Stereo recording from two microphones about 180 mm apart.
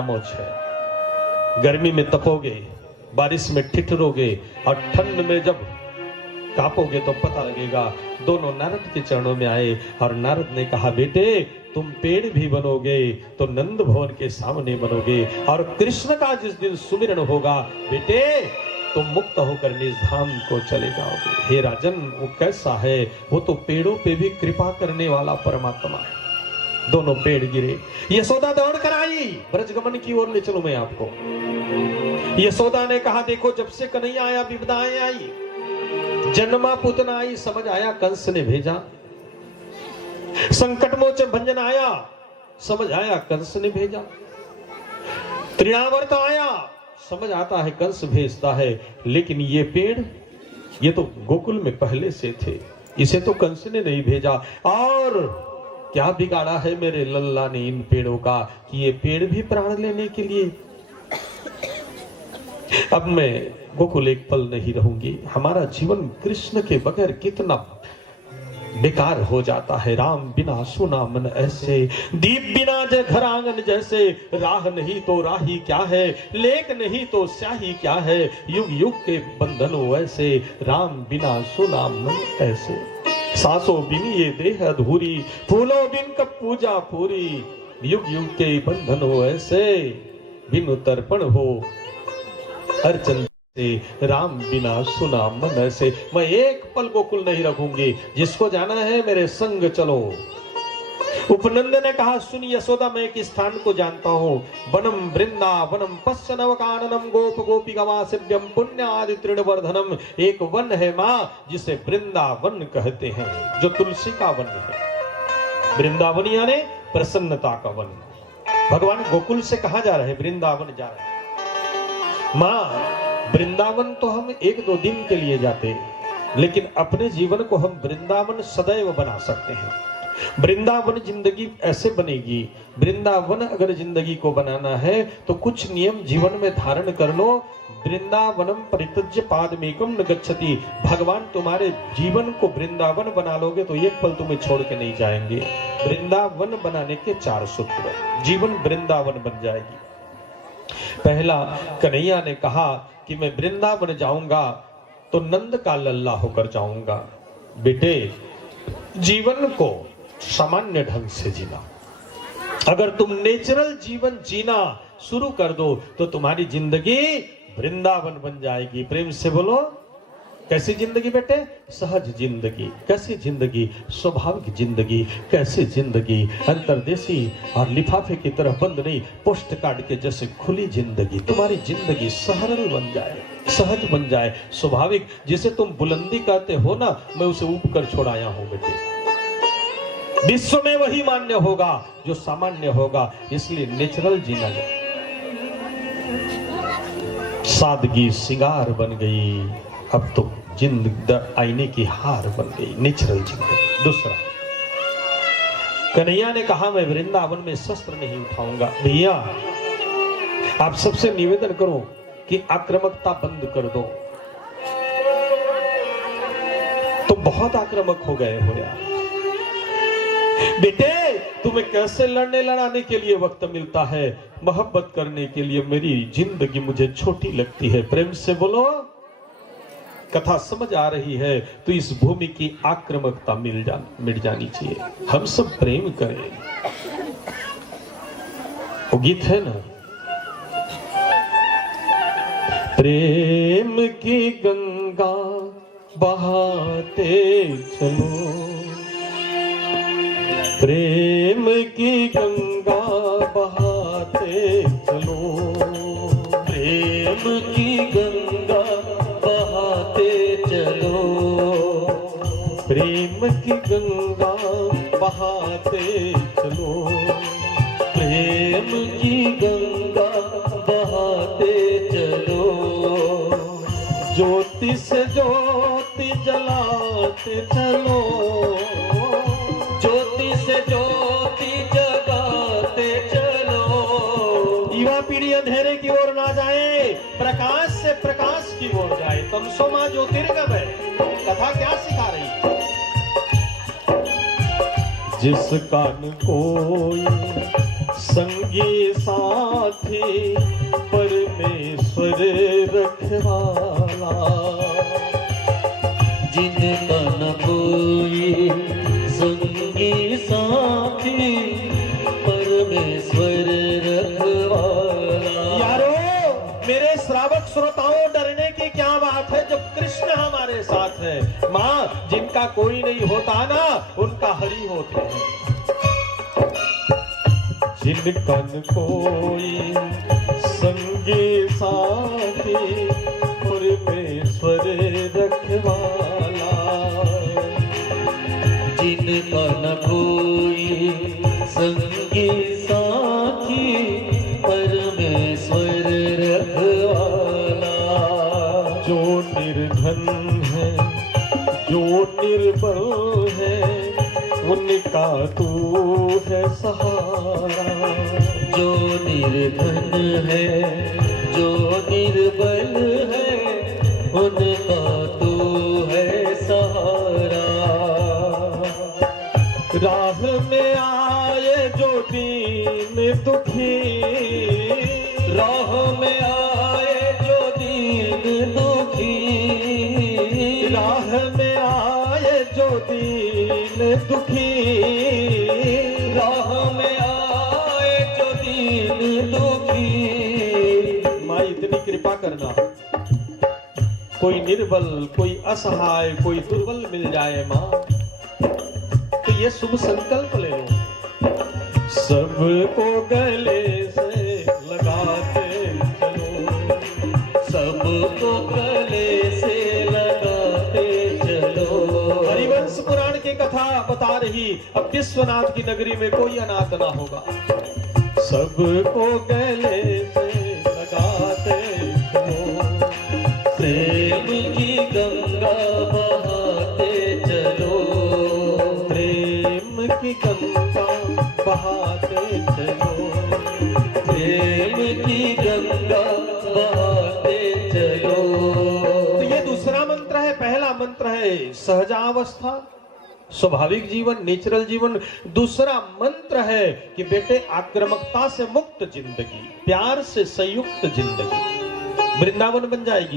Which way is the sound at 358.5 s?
25° left (ahead or behind).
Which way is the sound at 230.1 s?
30° left (ahead or behind).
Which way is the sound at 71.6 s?
25° left (ahead or behind).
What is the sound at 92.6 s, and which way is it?
A man's voice, 25° left (ahead or behind).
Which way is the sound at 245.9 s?
25° left (ahead or behind).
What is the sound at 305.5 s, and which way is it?
Music, 20° left (ahead or behind).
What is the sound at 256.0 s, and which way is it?
Music, 20° left (ahead or behind).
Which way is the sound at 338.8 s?
25° left (ahead or behind).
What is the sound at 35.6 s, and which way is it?
Music, 25° left (ahead or behind).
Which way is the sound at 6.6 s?
25° left (ahead or behind).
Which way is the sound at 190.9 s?
25° left (ahead or behind).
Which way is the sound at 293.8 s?
25° left (ahead or behind).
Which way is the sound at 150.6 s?
25° left (ahead or behind).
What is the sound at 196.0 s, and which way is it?
Music, 25° left (ahead or behind).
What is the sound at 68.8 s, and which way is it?
A man's voice, 25° left (ahead or behind).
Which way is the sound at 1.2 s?
30° left (ahead or behind).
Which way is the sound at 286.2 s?
25° left (ahead or behind).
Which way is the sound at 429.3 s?
25° left (ahead or behind).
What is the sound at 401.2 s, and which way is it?
Music, 30° left (ahead or behind).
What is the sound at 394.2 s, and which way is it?
Speech, 25° left (ahead or behind).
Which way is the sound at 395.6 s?
25° left (ahead or behind).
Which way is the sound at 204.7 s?
25° left (ahead or behind).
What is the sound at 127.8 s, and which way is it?
Speech, 25° left (ahead or behind).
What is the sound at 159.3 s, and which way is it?
Speech, 40° left (ahead or behind).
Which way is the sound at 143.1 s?
25° left (ahead or behind).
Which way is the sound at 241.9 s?
25° left (ahead or behind).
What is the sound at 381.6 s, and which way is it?
Music, 25° left (ahead or behind).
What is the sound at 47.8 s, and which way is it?
A man's voice, 25° left (ahead or behind).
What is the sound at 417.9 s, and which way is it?
Music, 25° left (ahead or behind).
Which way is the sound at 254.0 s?
25° left (ahead or behind).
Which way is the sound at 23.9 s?
25° left (ahead or behind).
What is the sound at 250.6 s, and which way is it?
Mantra, 25° left (ahead or behind).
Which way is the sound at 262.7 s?
25° left (ahead or behind).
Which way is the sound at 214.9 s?
25° left (ahead or behind).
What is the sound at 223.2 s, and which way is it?
A man's voice, 30° left (ahead or behind).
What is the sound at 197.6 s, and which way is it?
A man's voice, 25° left (ahead or behind).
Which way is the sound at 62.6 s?
25° left (ahead or behind).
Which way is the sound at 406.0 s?
30° left (ahead or behind).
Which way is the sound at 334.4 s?
25° left (ahead or behind).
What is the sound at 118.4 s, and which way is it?
Music, 20° left (ahead or behind).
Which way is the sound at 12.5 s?
35° left (ahead or behind).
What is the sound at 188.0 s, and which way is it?
Music, 25° left (ahead or behind).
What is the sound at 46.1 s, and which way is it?
A man's voice, 25° left (ahead or behind).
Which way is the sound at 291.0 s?
25° left (ahead or behind).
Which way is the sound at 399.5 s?
35° left (ahead or behind).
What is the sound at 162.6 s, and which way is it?
Speech, 25° left (ahead or behind).